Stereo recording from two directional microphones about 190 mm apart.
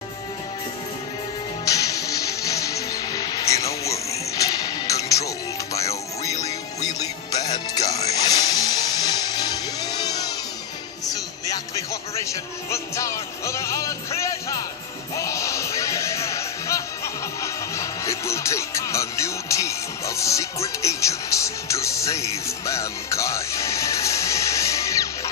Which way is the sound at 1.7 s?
15° left (ahead or behind).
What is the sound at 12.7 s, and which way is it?
Music, 15° left (ahead or behind).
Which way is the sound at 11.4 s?
15° left (ahead or behind).